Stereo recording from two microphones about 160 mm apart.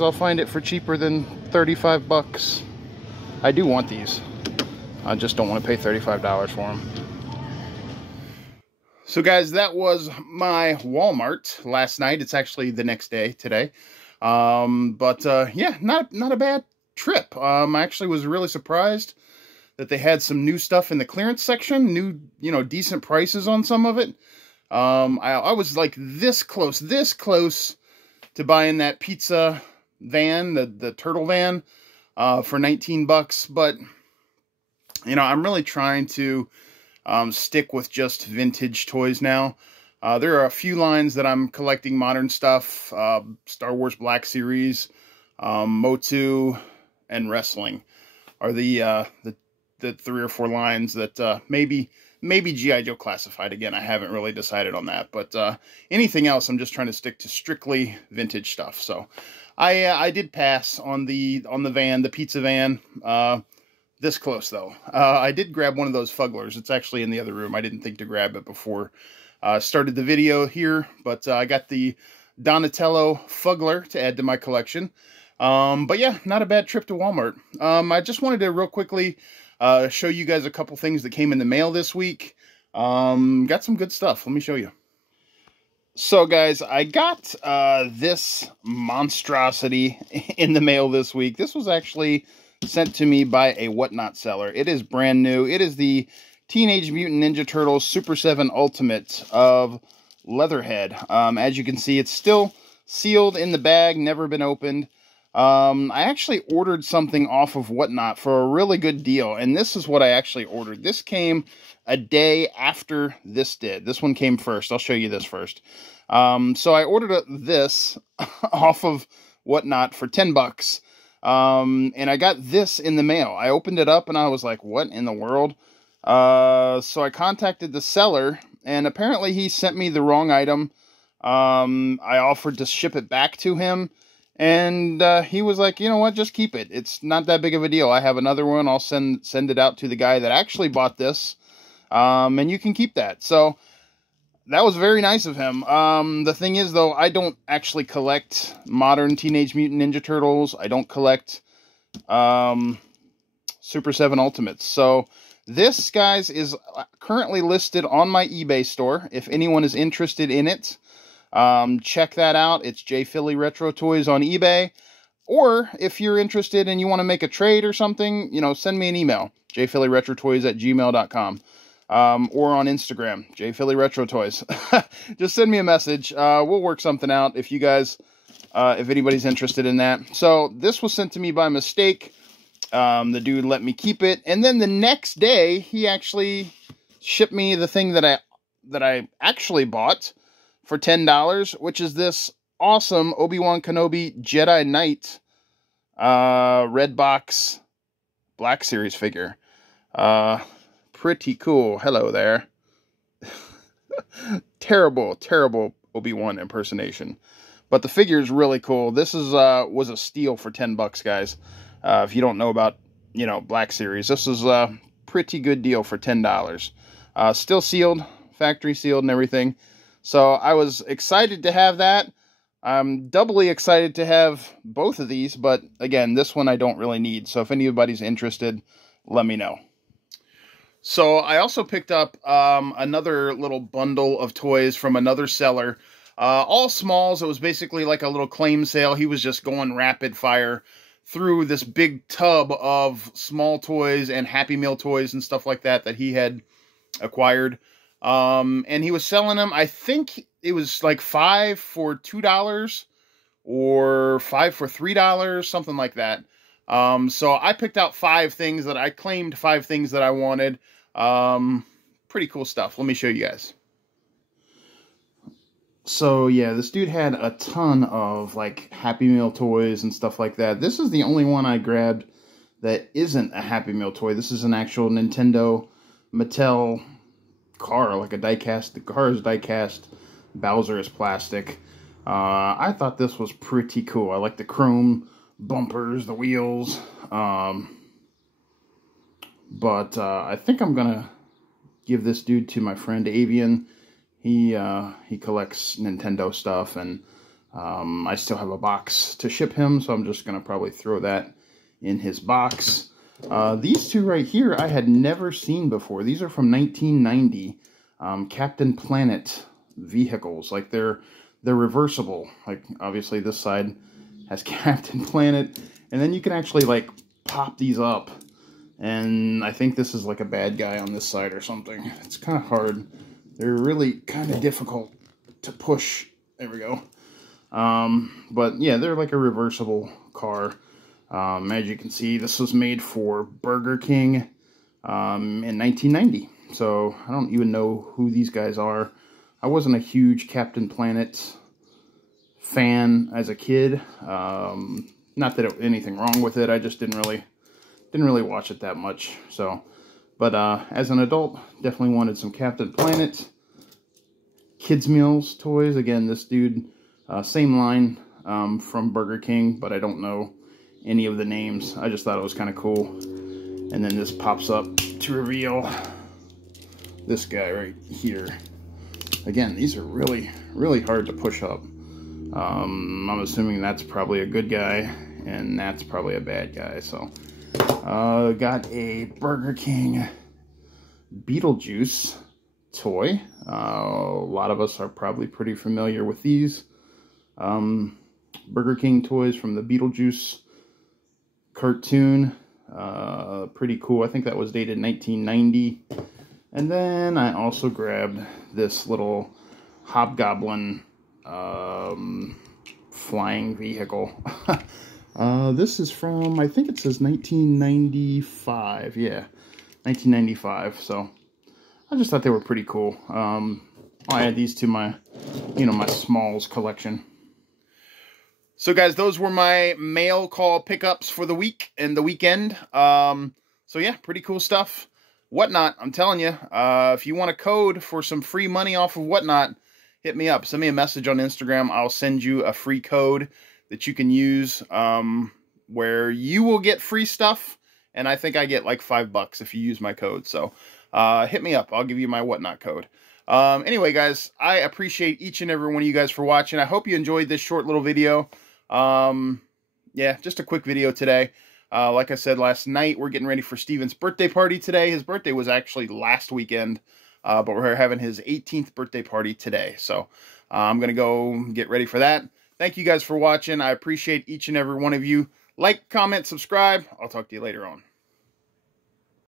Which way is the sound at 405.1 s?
35° right (ahead or behind).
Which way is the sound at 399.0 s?
5° right (ahead or behind).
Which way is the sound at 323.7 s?
30° right (ahead or behind).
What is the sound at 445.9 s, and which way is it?
Speech, 10° right (ahead or behind).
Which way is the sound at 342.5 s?
10° right (ahead or behind).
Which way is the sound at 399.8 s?
5° right (ahead or behind).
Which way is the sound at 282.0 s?
5° right (ahead or behind).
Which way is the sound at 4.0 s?
10° right (ahead or behind).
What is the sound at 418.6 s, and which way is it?
Speech, 10° right (ahead or behind).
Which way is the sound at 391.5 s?
10° right (ahead or behind).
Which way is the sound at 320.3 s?
25° right (ahead or behind).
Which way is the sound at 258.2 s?
10° right (ahead or behind).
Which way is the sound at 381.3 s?
10° right (ahead or behind).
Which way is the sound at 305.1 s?
10° right (ahead or behind).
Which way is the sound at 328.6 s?
5° right (ahead or behind).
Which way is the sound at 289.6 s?
10° right (ahead or behind).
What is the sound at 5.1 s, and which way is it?
Speech, 5° left (ahead or behind).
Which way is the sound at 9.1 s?
5° right (ahead or behind).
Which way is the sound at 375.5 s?
10° right (ahead or behind).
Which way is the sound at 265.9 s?
5° right (ahead or behind).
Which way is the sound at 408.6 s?
25° right (ahead or behind).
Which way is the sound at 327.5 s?
5° right (ahead or behind).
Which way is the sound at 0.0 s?
5° right (ahead or behind).